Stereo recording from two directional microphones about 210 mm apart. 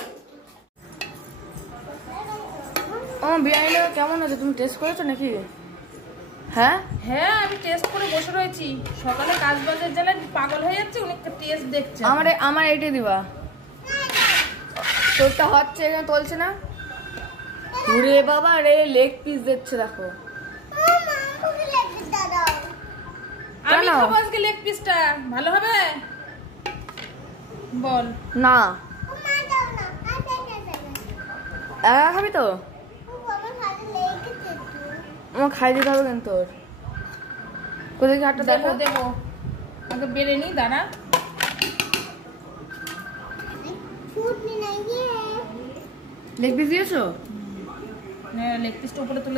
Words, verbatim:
ও বিরিয়ানি কেমন আছে? তুমি টেস্ট করেছো নাকি? হ্যাঁ হ্যাঁ আমি টেস্ট করে বসে রয়েছি। সকালে কাজ বাজের জ্বালায় পাগল হয়ে যাচ্ছে, অনেক টেস্ট দেখছে। আমার আমার এইটাই দিবা। তোরটা হচ্ছে না, চলছে না। ওরে বাবা রে, লেগ পিস দিচ্ছে দেখো। আমি খাবো আজকে লেগ পিসটা, ভালো হবে বল। না একা খাবি তো? আমার খাই দিতে হবে কিন্তু। তোর কোথায় হাতটা দেখো। দেবো আগে বেড়ে নি, দাঁড়া। লেগ পিস দিয়েছো? লেগ পিসটা উপরে তুলে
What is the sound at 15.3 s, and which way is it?
A woman's voice, 25° right (ahead or behind).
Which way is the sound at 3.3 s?
15° right (ahead or behind).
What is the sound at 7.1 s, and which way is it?
A woman's voice, 50° left (ahead or behind).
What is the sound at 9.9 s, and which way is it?
A woman's voice, 50° left (ahead or behind).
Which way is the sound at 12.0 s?
15° right (ahead or behind).